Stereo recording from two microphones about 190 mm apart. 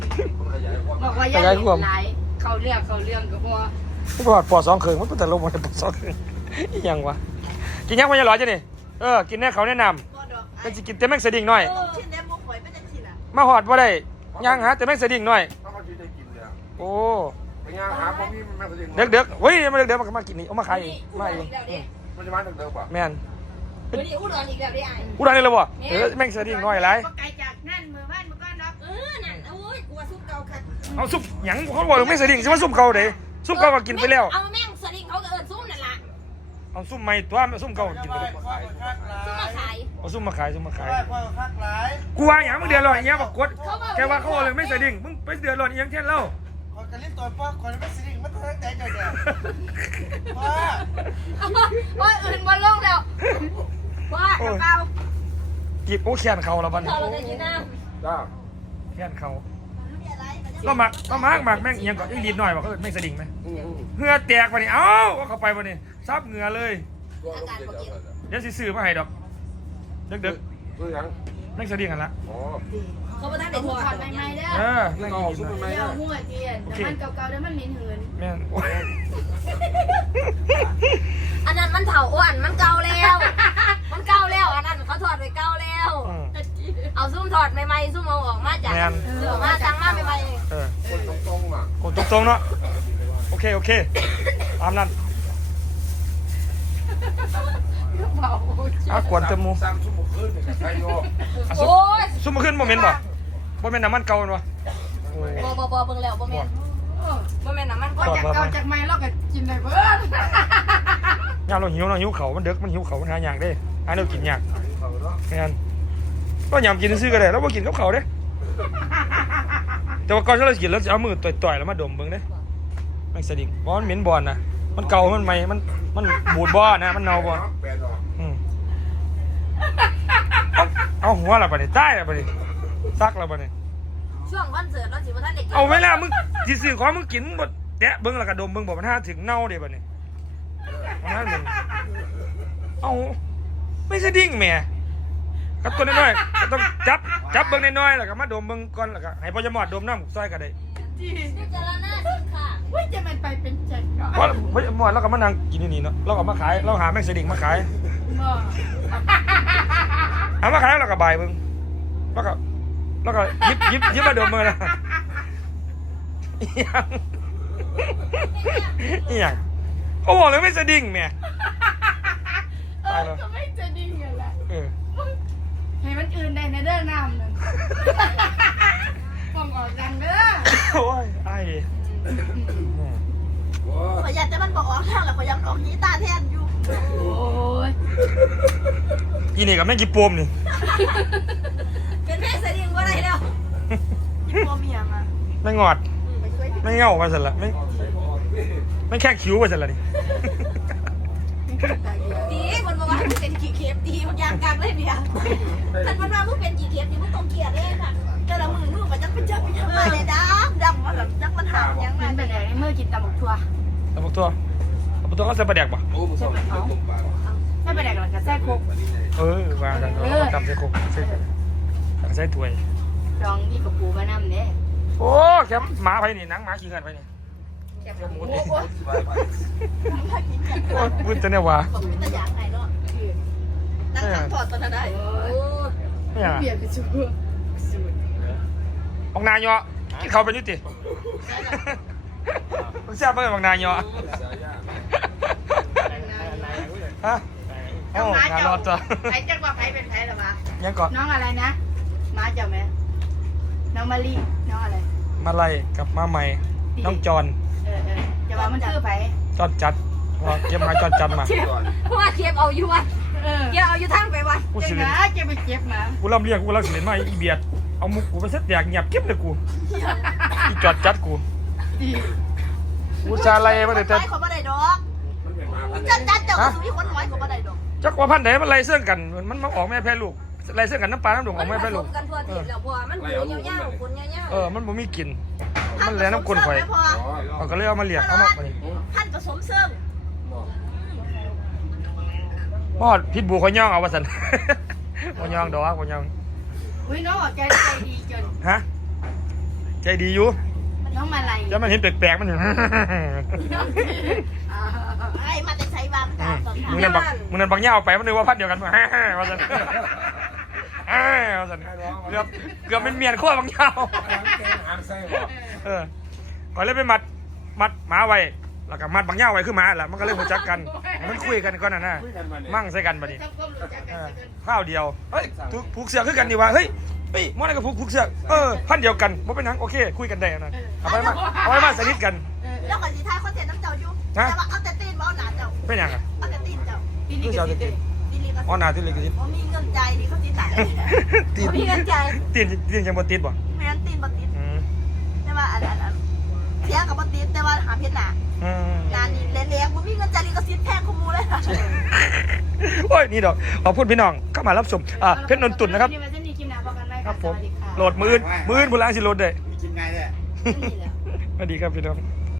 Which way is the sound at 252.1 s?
15° right (ahead or behind).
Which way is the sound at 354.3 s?
10° right (ahead or behind).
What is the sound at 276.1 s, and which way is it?
Speech, centre (ahead or behind).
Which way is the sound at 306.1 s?
20° right (ahead or behind).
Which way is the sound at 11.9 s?
60° right (ahead or behind).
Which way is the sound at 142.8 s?
5° right (ahead or behind).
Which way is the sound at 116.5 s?
Centre (ahead or behind).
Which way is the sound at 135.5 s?
5° right (ahead or behind).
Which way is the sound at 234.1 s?
Centre (ahead or behind).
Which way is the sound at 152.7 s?
5° right (ahead or behind).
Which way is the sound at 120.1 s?
5° right (ahead or behind).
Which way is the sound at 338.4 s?
15° right (ahead or behind).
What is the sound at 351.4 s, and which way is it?
Speech, centre (ahead or behind).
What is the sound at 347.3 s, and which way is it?
A man's voice, 15° right (ahead or behind).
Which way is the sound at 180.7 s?
15° right (ahead or behind).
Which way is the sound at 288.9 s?
60° right (ahead or behind).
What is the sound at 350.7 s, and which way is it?
A man's voice, 15° right (ahead or behind).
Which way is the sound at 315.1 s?
10° right (ahead or behind).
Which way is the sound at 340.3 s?
15° right (ahead or behind).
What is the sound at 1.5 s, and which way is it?
Speech, centre (ahead or behind).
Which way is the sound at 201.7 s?
Centre (ahead or behind).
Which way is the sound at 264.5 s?
10° right (ahead or behind).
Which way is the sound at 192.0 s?
Centre (ahead or behind).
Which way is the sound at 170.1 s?
10° right (ahead or behind).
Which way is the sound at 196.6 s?
15° right (ahead or behind).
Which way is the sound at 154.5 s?
10° left (ahead or behind).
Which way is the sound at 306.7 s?
5° right (ahead or behind).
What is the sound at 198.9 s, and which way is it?
A man's voice, 10° right (ahead or behind).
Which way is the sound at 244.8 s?
Centre (ahead or behind).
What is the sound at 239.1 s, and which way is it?
A man's voice, 5° right (ahead or behind).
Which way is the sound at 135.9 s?
5° right (ahead or behind).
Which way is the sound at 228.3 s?
15° right (ahead or behind).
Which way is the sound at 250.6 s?
20° right (ahead or behind).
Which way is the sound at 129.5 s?
10° right (ahead or behind).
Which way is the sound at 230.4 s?
10° right (ahead or behind).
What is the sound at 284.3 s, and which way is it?
Speech, 10° right (ahead or behind).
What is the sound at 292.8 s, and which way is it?
Speech, 5° right (ahead or behind).